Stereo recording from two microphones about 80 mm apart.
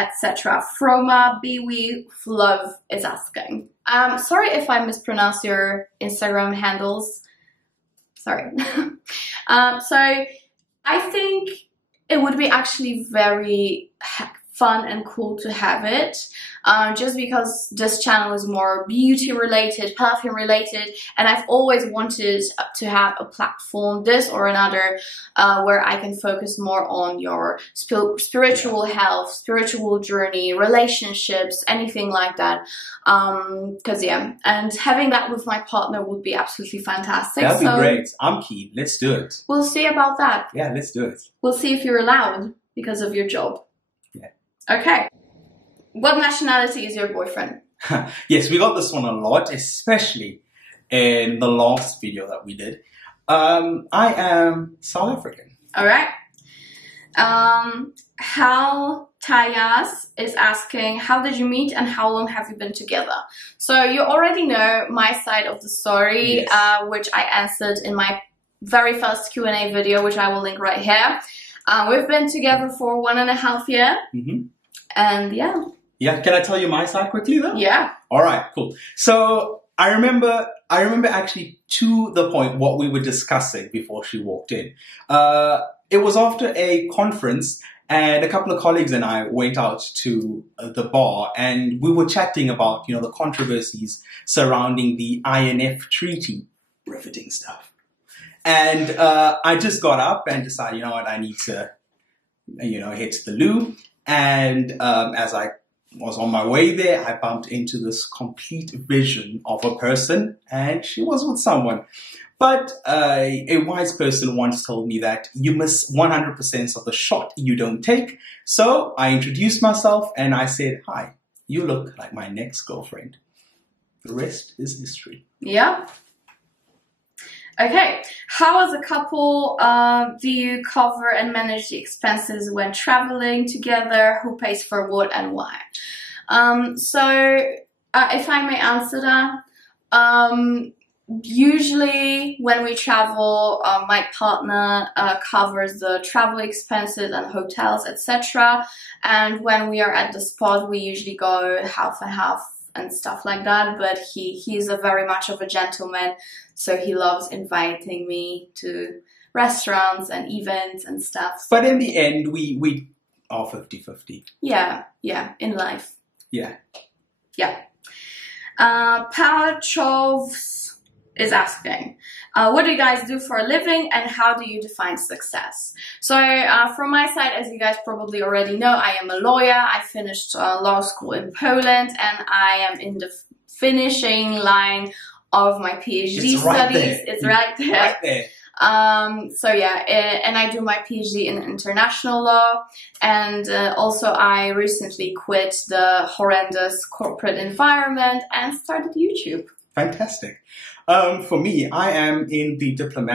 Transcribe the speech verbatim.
et cetera. Froma, Biwi, Fluv is asking. Um, sorry if I mispronounce your Instagram handles. Sorry. um, so I think it would be actually very fun and cool to have it, um, just because this channel is more beauty related, perfume related, and I've always wanted to have a platform, this or another, uh, where I can focus more on your sp spiritual health, spiritual journey, relationships, anything like that. Um, cause yeah, and having that with my partner would be absolutely fantastic. That'd be so great. I'm keen. Let's do it. We'll see about that. Yeah, let's do it. We'll see if you're allowed because of your job. Okay. What nationality is your boyfriend? Yes, we got this one a lot, especially in the last video that we did. Um, I am South African. All right. Um, Hal Tayas is asking, how did you meet and how long have you been together? So you already know my side of the story, yes. uh, which I answered in my very first Q and A video, which I will link right here. Um, we've been together for one and a half year. Mm-hmm. And yeah. Yeah, can I tell you my side quickly though? Yeah. All right, cool. So I remember, I remember actually to the point what we were discussing before she walked in. Uh, it was after a conference and a couple of colleagues and I went out to the bar and we were chatting about, you know, the controversies surrounding the I N F treaty, riveting stuff. And uh, I just got up and decided, you know what, I need to, you know, head to the loo. And um, as I was on my way there, I bumped into this complete vision of a person, and she was with someone. But uh, a wise person once told me that you miss one hundred percent of the shot you don't take. So I introduced myself and I said, hi, you look like my next girlfriend. The rest is history. Yeah. Okay, how as a couple um, do you cover and manage the expenses when traveling together? Who pays for what and why? Um, so, uh, if I may answer that, um, usually when we travel, uh, my partner uh, covers the travel expenses and hotels, et cetera. And when we are at the spot, we usually go half and half and stuff like that. But he he's a very much of a gentleman. So he loves inviting me to restaurants and events and stuff. But in the end, we, we are fifty fifty. Yeah, yeah, in life. Yeah. Yeah. Uh, Palachovs is asking, uh, what do you guys do for a living and how do you define success? So uh, from my side, as you guys probably already know, I am a lawyer. I finished uh, law school in Poland and I am in the finishing line of my PhD it's right studies. There. It's right there. Right there. Um, so yeah, and I do my PhD in international law, and uh, also I recently quit the horrendous corporate environment and started YouTube. Fantastic. Um, for me, I am in the diplomatic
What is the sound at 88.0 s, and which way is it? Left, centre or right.
A woman's voice, left.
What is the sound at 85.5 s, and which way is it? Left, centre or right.
Speech, centre.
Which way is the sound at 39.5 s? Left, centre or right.
Centre.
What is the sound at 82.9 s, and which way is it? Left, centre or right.
Speech, centre.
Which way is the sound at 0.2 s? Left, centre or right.
Centre.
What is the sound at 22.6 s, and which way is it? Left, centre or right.
A woman's voice, centre.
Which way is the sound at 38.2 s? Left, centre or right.
Centre.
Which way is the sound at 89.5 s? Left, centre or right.
Centre.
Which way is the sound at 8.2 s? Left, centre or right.
Centre.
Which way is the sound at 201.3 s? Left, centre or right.
Centre.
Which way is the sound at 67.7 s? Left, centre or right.
Centre.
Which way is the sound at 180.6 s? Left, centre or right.
Centre.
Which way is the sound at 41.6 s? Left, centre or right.
Centre.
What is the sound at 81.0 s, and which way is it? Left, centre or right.
Speech, centre.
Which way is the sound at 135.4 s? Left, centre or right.
Centre.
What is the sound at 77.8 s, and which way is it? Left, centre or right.
Speech, centre.